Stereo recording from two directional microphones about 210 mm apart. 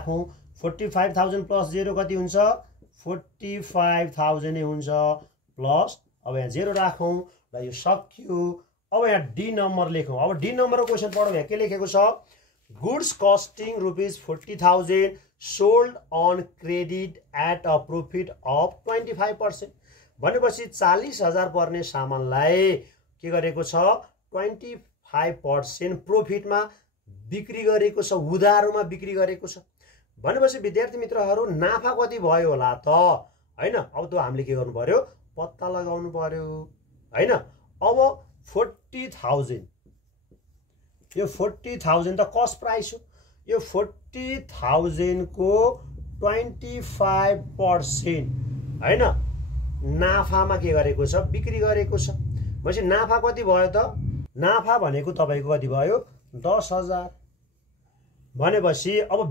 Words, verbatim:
Forty five thousand plus जेरो कति हुन्छ forty five thousand नै हुन्छ प्लस अब यहाँ जेरो राखौँ र यो सक्यो। अब यहाँ डी नम्बर लेखौँ। अब डी नम्बरको क्वेसन पढौँ। यहाँ के लेखेको छ goods costing rupees forty thousand sold on credit at a profit of twenty five percent भनेपछि चालीस हजार पर्ने सामानलाई के गरेको छ ट्वेन्टी फाइभ पर्सेंट प्रॉफिटमा बिक्री गरेको छ उधारोमा बिक्री गरेको छ भनेपछि विद्यार्थी मित्रहरू नाफा कति भयो होला त हैन। अब त हामीले के गर्नु पर्यो पत्ता लगाउनु पर्यो हैन। अब फोर्टी थाउजन्ड यो फोर्टी थाउजन्ड त कस्ट प्राइस हो। यो फोर्टी थाउजन्ड को ट्वेन्टी फाइभ पर्सेंट हैन नाफामा के गरेको छ बिक्री गरेको छ भनेपछि नाफा कति भयो त नाफा भनेको तपाईको कति भयो दस हजार भनेपछि अब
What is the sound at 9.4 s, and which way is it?
Speech, 40° left (ahead or behind).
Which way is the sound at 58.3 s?
40° left (ahead or behind).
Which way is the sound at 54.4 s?
35° left (ahead or behind).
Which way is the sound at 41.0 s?
30° left (ahead or behind).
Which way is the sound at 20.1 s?
45° left (ahead or behind).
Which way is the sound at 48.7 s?
40° left (ahead or behind).